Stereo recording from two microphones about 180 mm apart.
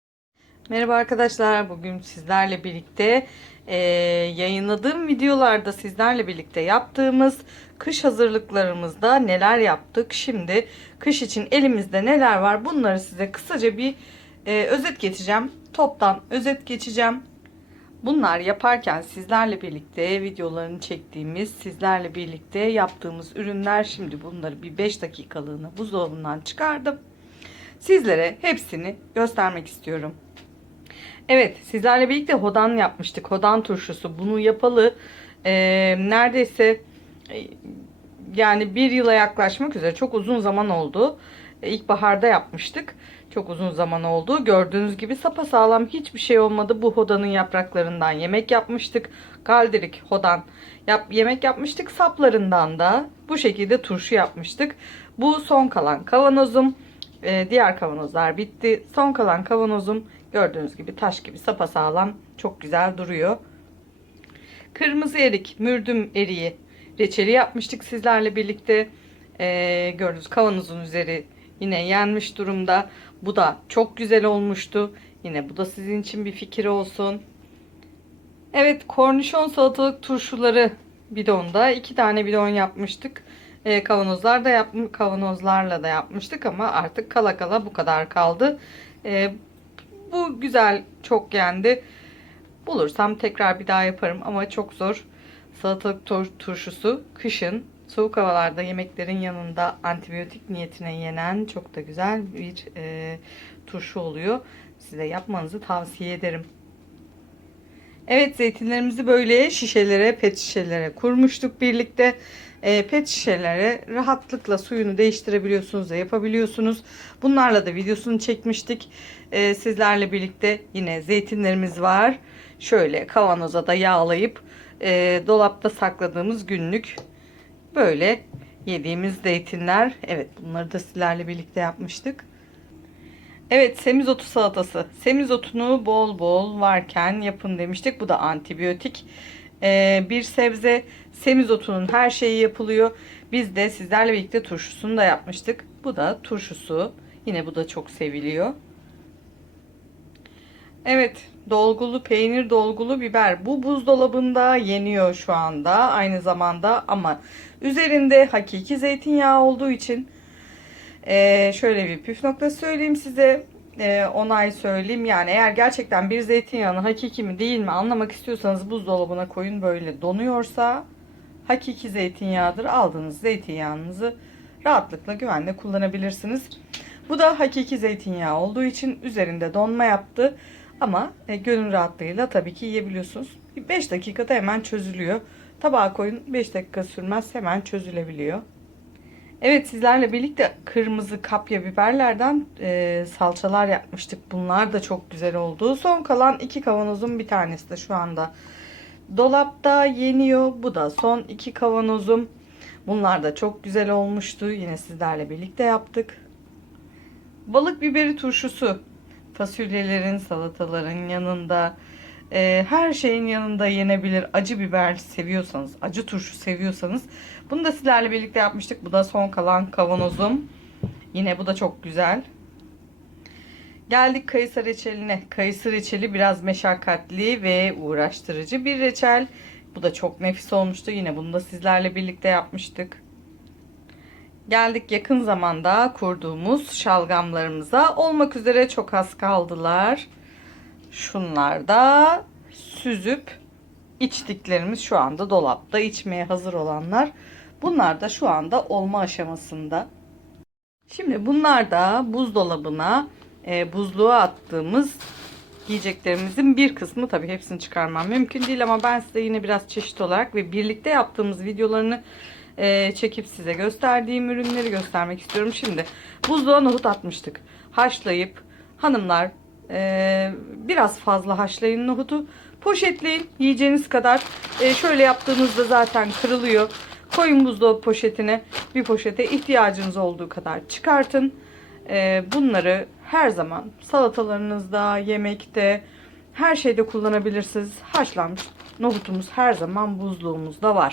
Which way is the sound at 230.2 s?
20° right (ahead or behind).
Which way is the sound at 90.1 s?
Centre (ahead or behind).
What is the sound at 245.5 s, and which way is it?
Speech, 5° right (ahead or behind).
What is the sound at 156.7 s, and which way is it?
Speech, 10° right (ahead or behind).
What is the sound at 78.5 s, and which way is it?
Speech, 30° right (ahead or behind).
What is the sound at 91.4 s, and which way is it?
Speech, centre (ahead or behind).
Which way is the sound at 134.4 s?
5° right (ahead or behind).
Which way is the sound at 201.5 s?
10° right (ahead or behind).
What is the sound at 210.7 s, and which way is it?
Speech, 15° right (ahead or behind).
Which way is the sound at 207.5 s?
15° right (ahead or behind).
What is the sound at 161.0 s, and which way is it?
Speech, 15° right (ahead or behind).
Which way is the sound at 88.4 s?
Centre (ahead or behind).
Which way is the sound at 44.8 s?
5° right (ahead or behind).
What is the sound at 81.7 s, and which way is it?
Speech, 25° right (ahead or behind).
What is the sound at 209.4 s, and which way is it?
A woman's voice, 15° right (ahead or behind).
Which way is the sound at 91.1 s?
25° right (ahead or behind).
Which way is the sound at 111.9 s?
Centre (ahead or behind).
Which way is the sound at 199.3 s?
20° right (ahead or behind).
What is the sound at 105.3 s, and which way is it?
A woman's voice, 10° left (ahead or behind).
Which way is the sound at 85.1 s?
25° right (ahead or behind).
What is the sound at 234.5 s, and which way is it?
Speech, 5° right (ahead or behind).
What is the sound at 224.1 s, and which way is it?
Speech, 20° right (ahead or behind).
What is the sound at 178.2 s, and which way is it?
Speech, 10° right (ahead or behind).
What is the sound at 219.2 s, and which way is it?
Speech, 15° right (ahead or behind).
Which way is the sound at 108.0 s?
5° left (ahead or behind).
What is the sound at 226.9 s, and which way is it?
Speech, 40° right (ahead or behind).